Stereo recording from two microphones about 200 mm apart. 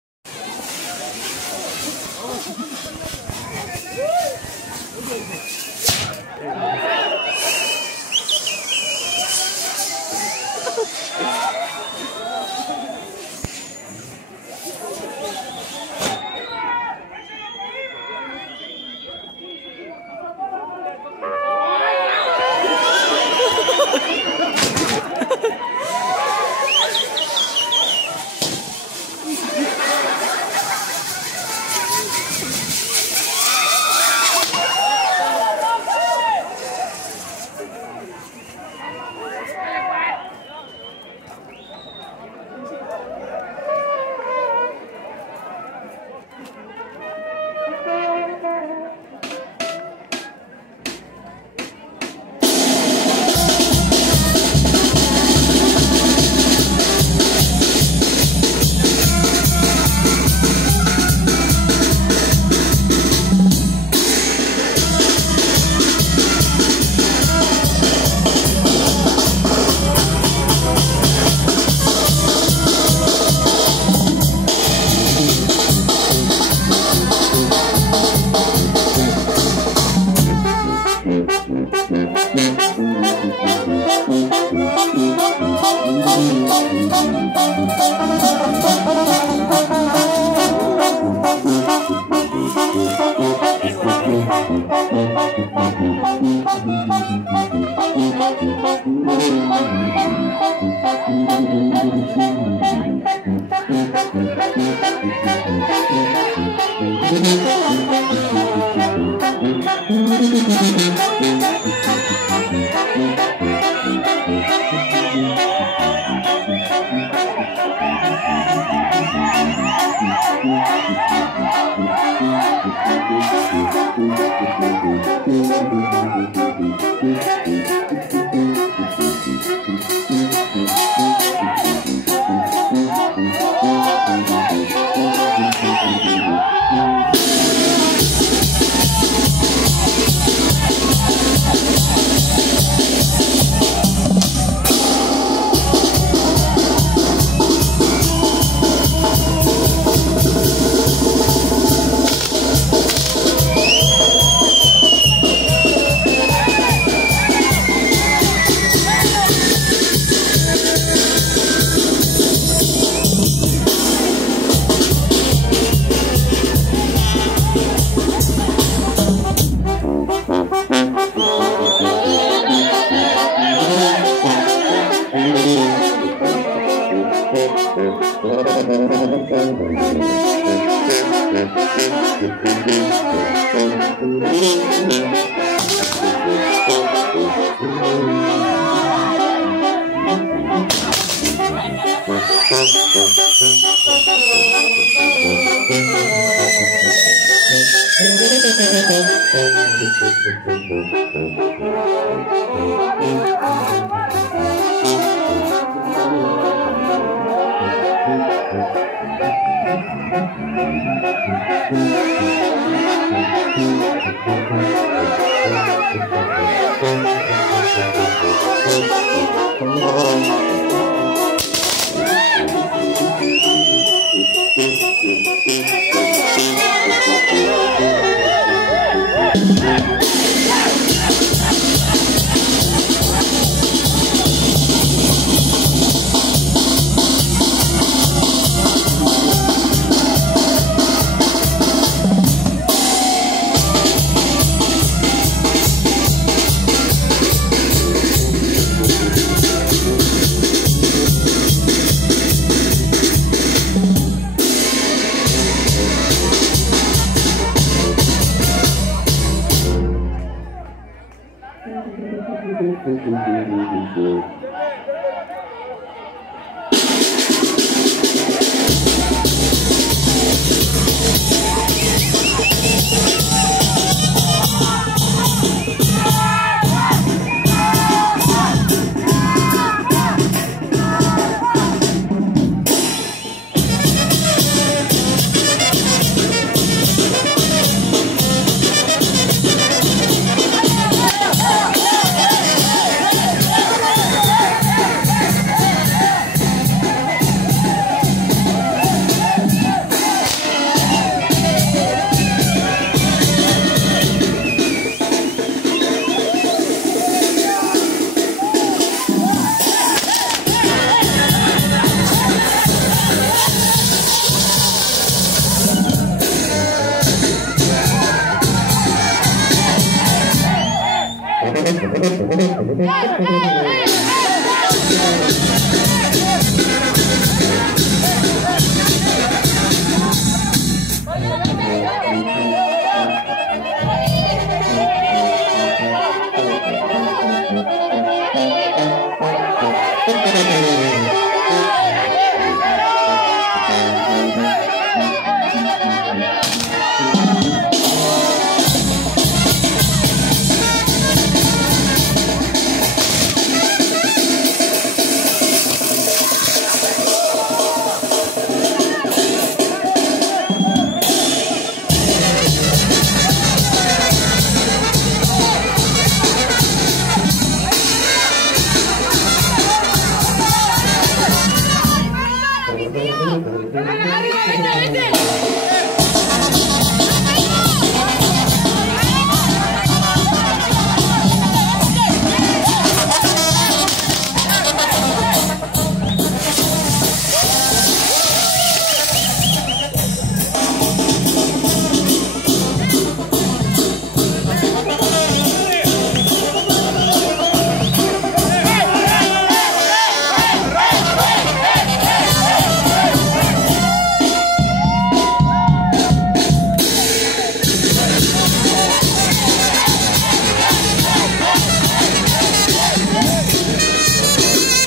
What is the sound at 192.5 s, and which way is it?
Music, 15° right (ahead or behind).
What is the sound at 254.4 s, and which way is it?
Music, 50° right (ahead or behind).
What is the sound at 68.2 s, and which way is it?
Music, 30° right (ahead or behind).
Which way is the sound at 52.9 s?
40° right (ahead or behind).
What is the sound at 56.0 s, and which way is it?
Music, 50° right (ahead or behind).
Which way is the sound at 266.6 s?
45° right (ahead or behind).